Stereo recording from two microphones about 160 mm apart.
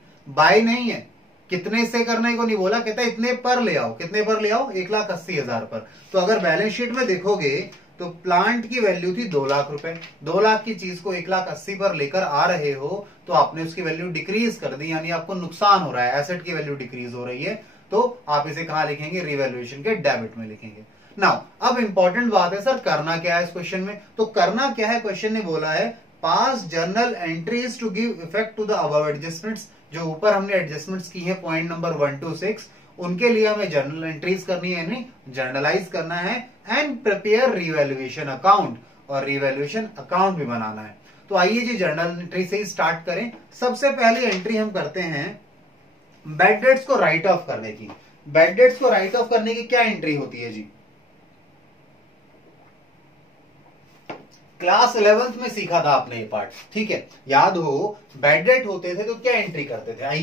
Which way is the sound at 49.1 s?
65° left (ahead or behind).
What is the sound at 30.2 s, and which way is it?
Speech, 10° right (ahead or behind).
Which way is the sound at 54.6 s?
50° left (ahead or behind).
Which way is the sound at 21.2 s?
10° right (ahead or behind).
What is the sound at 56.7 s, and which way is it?
Speech, 30° left (ahead or behind).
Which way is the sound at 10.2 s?
10° right (ahead or behind).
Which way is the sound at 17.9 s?
15° right (ahead or behind).